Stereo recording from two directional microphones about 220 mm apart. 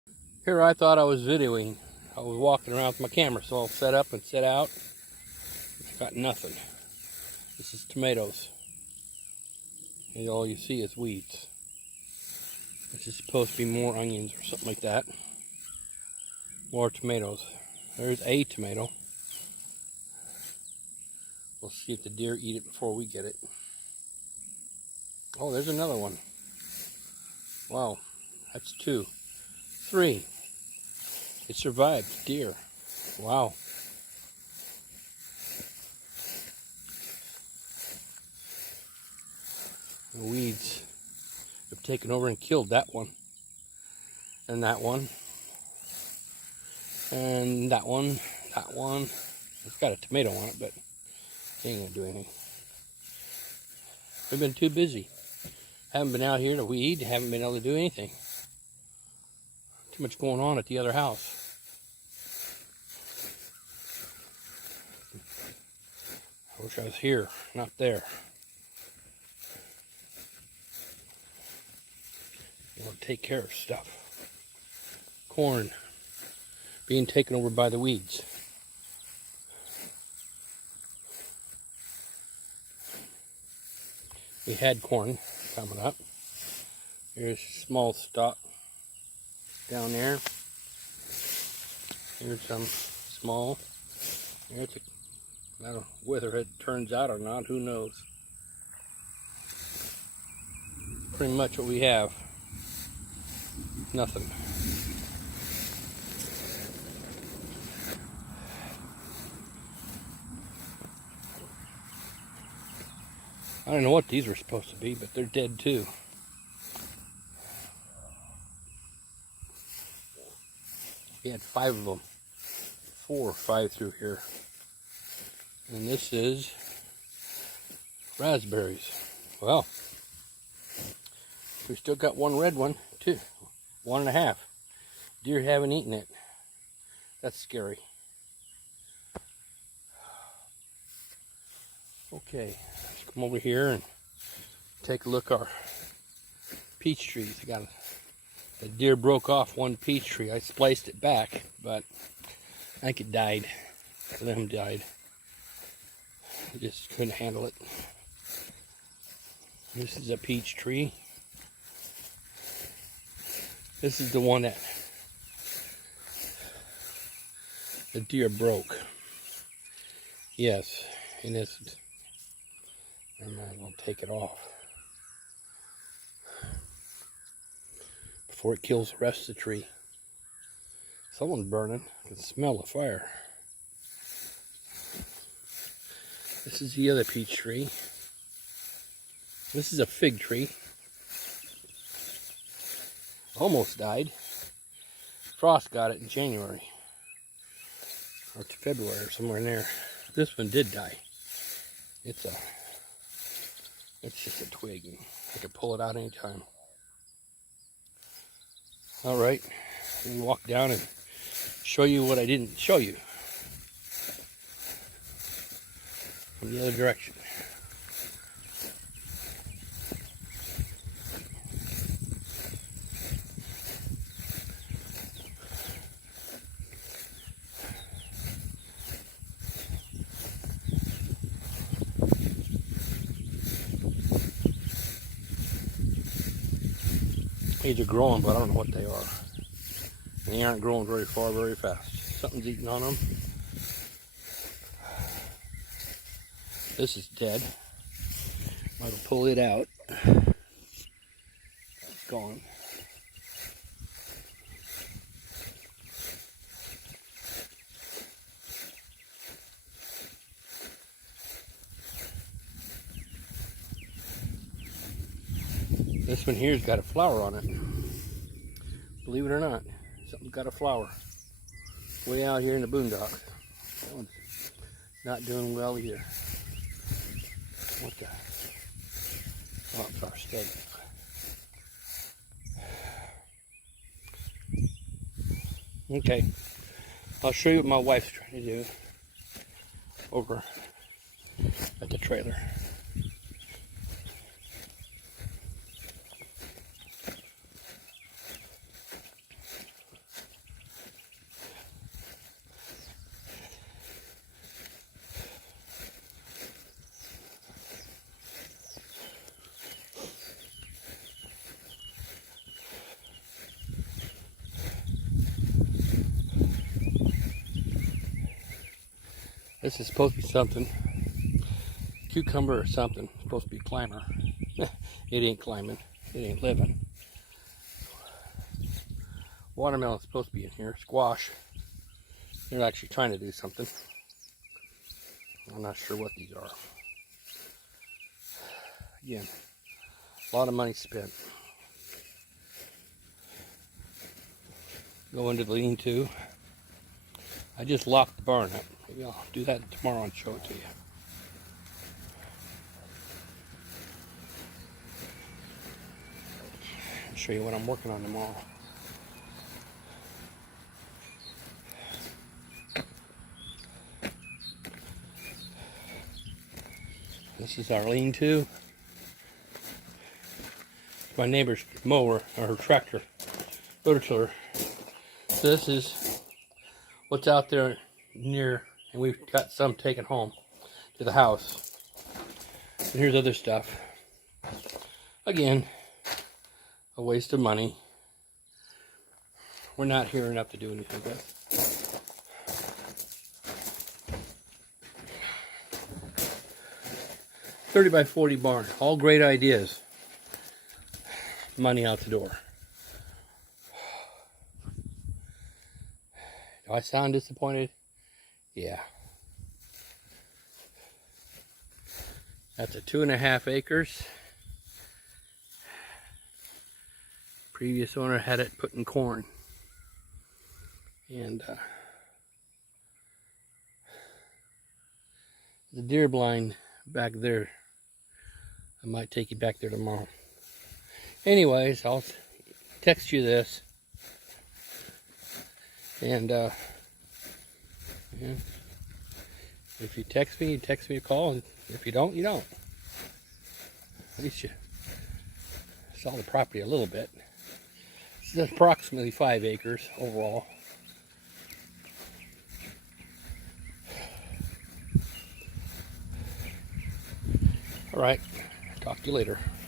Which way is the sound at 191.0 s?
45° left (ahead or behind).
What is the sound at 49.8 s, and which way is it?
Speech, 35° right (ahead or behind).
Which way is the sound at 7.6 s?
25° right (ahead or behind).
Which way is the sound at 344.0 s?
45° left (ahead or behind).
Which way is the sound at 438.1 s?
30° right (ahead or behind).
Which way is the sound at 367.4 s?
35° right (ahead or behind).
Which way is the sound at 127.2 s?
45° left (ahead or behind).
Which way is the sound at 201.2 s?
50° left (ahead or behind).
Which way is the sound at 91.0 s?
45° left (ahead or behind).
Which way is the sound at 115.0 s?
25° right (ahead or behind).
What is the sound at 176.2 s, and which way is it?
Wild animals, 20° right (ahead or behind).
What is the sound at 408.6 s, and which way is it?
Speech, 20° right (ahead or behind).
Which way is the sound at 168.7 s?
30° right (ahead or behind).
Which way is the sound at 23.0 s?
20° right (ahead or behind).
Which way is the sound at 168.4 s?
50° right (ahead or behind).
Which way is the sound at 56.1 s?
20° right (ahead or behind).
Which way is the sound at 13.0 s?
30° right (ahead or behind).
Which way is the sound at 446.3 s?
30° right (ahead or behind).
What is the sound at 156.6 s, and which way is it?
Speech, 35° right (ahead or behind).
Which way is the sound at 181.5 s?
20° right (ahead or behind).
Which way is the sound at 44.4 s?
25° right (ahead or behind).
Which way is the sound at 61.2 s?
50° left (ahead or behind).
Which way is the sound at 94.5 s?
30° right (ahead or behind).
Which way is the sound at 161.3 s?
40° left (ahead or behind).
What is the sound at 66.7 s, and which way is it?
Speech, 30° right (ahead or behind).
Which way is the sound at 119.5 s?
40° left (ahead or behind).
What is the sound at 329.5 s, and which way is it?
Speech, 15° right (ahead or behind).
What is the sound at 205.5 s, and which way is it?
Speech, 20° right (ahead or behind).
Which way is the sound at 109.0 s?
50° left (ahead or behind).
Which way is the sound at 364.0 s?
50° left (ahead or behind).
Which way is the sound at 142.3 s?
30° right (ahead or behind).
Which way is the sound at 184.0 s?
50° left (ahead or behind).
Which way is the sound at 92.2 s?
20° right (ahead or behind).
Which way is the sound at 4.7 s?
50° left (ahead or behind).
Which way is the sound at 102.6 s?
50° left (ahead or behind).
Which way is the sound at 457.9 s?
20° right (ahead or behind).